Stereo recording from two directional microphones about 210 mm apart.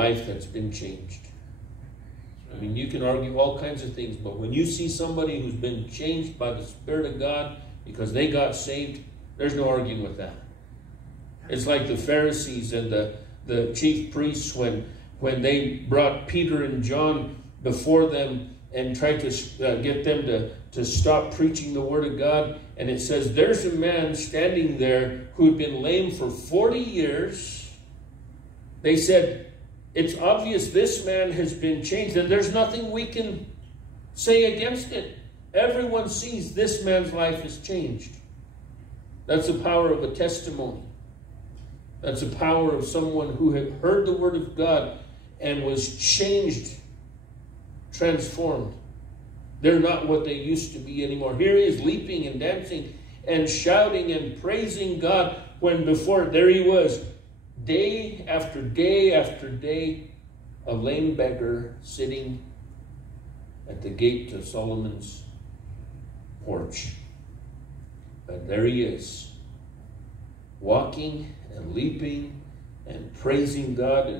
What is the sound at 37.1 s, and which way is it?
A man's voice, 50° left (ahead or behind).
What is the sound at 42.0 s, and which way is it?
A man's voice, 50° left (ahead or behind).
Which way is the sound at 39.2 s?
50° left (ahead or behind).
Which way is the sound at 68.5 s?
50° left (ahead or behind).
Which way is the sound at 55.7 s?
50° left (ahead or behind).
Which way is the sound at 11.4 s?
50° left (ahead or behind).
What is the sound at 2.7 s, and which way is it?
Speech, 50° left (ahead or behind).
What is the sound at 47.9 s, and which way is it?
Speech, 50° left (ahead or behind).